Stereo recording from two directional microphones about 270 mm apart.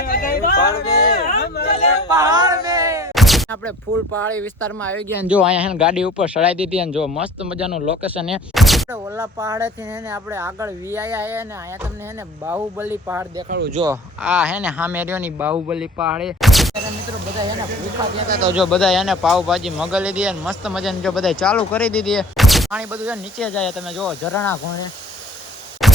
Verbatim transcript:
આપણે ફૂલ પહાડી વિસ્તારમાં આવી ગયા. જો અહીંયા ગાડી ઉપર ચડાઈ દીધી અને જો મસ્ત મજાનું લોકેશન છે. ઓલા પહાડેથી હે ને આપણે આગળ વીઆયા છે ને અહીંયા તમને હે ને બાહુબલી પહાડ દેખાડું. જો આ હે ને સામે રહ્યોની બાહુબલી પહાડ. મિત્રો બધા એને ભૂખા થયા તો જો બધા એને પાવભાજી મગા લીધી અને મસ્ત મજાની જો બધા ચાલુ કરી દીધી. પાણી બધું છે નીચે જાય, તમે જો ઝરણા ઘોણે.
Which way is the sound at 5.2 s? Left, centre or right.
Centre.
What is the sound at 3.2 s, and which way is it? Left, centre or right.
Speech, centre.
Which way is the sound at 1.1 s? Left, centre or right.
Left.